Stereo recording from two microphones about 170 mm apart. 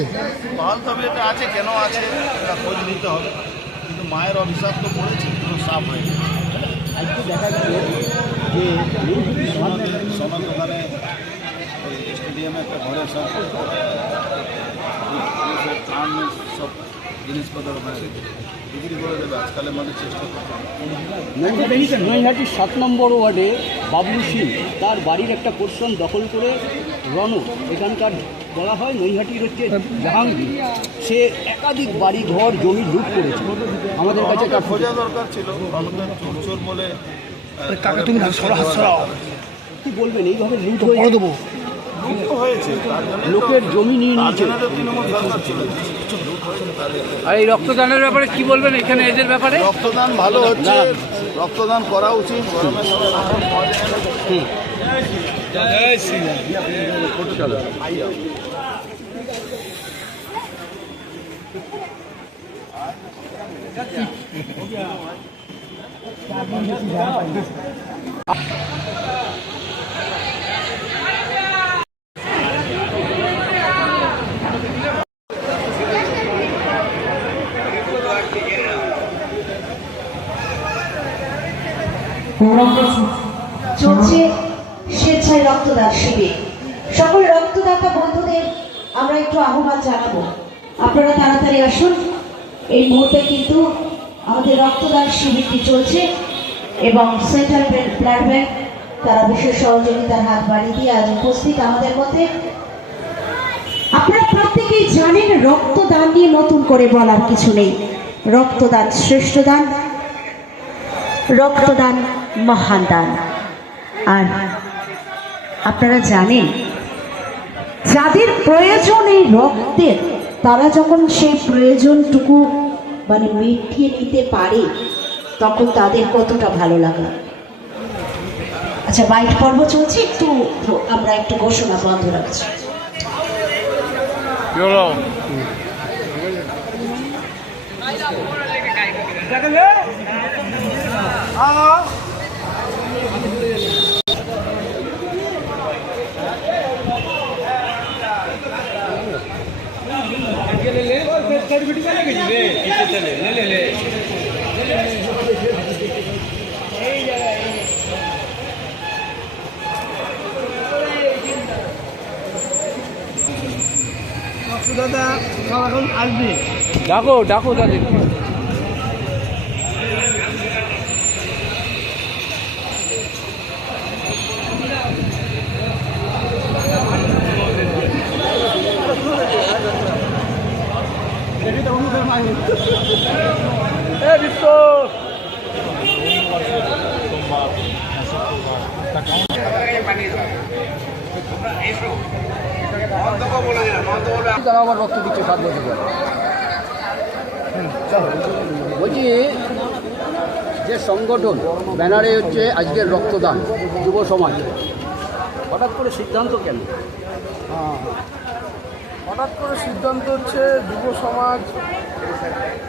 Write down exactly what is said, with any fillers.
বহাল তবিয়তে আছে, কেন আছে এটা খোঁজ নিতে হবে, কিন্তু মায়ের অভিশাপ তো পড়েছে, পুরো সাফ হয়ে গেছে। আজকে দেখা গেল যে সনদ ওখানে স্টেডিয়ামে একটা ঘরে সব খান সব জিনিসপত্র ওখানে বিক্রি করে দেবে, আজকালের মধ্যে চেষ্টা করছে। নৈহাটির সাত নম্বর ওয়ার্ডে বাবলু সিং তার বাড়ির একটা পোর্শন দখল করে রণ, এখানকার বলা হয় নৈহাটির হচ্ছে জাহাঙ্গীর, সে একাধিক বাড়ি ঘর জমি লুট করেছে। আমাদের কাছে একটা খোঁজা দরকার ছিল, চোর চোর বলে কি বলবেন, এইভাবে লুট হয়ে দেবো হয়েছে, লোকের জমি নিয়ে নিয়েছে। আর এই রক্তদানের ব্যাপারে কি বলবেন, এখানে এদের ব্যাপারে? রক্তদান ভালো হচ্ছে, রক্তদান করা উচিত। চলছে স্বেচ্ছায় রক্তদান শিবির। সকল রক্তদাতা বন্ধুদের আমরা একটু আহ্বান জানাবো, আপনারা তাড়াতাড়ি আসুন। এই মুহূর্তে কিন্তু আমাদের রক্তদান শিবিরটি চলছে এবং সেন্ট্রাল ব্লাড ব্যাংক তারা বিশেষ সহযোগিতার হাত বাড়িয়ে দিয়ে আজ উপস্থিত আমাদের মধ্যে। আপনারা প্রত্যেকেই জানেন রক্তদান নিয়ে নতুন করে বলার কিছু নেই। রক্তদান শ্রেষ্ঠ দান, রক্তদান মহান দান। আর আপনারা জানেন যাদের প্রয়োজন এই রক্তের, তারা যখন সেই প্রয়োজনটুকু মানে মিটিয়ে নিতে পারে তখন তাদের কতটা ভালো লাগে। আচ্ছা, বাইট পর্ব চলছে, একটু আমরা একটু ঘোষণা বন্ধ রাখছি। দাদা এখন আসবে, ডাকো ডাকো দাদি। তারা আবার রক্ত দিচ্ছে সাত বছর ধরে। বলছি যে সংগঠন ব্যানারে হচ্ছে আজকের রক্তদান যুব সমাজ, হঠাৎ করে সিদ্ধান্ত কেন? হঠাৎ করে সিদ্ধান্ত হচ্ছে যুব সমাজ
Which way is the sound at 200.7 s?
25° right (ahead or behind).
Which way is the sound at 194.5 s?
25° right (ahead or behind).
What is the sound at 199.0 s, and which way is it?
A man's voice, 30° right (ahead or behind).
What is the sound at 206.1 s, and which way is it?
Speech, 40° right (ahead or behind).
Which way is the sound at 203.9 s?
35° right (ahead or behind).